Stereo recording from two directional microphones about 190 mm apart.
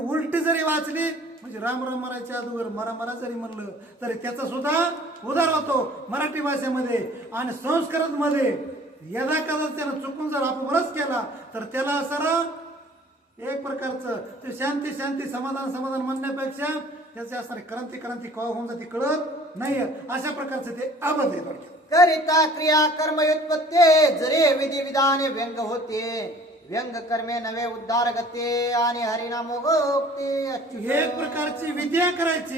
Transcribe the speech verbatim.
उलटी जरी वाचली म्हणजे राम राम म्हणायच्या अगोदर मरा मरा जरी म्हणलं तरी त्याचा सुद्धा उधार होतो मराठी भाषेमध्ये. आणि संस्कृत मध्ये यदा कदा त्यानं चुकून जर अपभ्रंश केला तर त्याला सरळ एक प्रकारचं ते शांती शांती समाधान समाधान म्हणण्यापेक्षा त्याचे असणारी क्रांती क्रांती कवा होऊन जाते कळत नाही. अशा प्रकारचे ते अबध आहे. करिता क्रिया कर्मयुत्पत्ते जरे विधी विधाने व्यंग होते व्यंग कर्मे नवे उद्धार गते आणि हरिनाम गोप्ते. एक प्रकारची विद्या करायची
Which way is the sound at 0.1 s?
10° right (ahead or behind).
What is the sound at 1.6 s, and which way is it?
A man's voice, 10° right (ahead or behind).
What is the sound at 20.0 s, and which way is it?
A man's voice, 10° right (ahead or behind).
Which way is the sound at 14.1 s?
10° right (ahead or behind).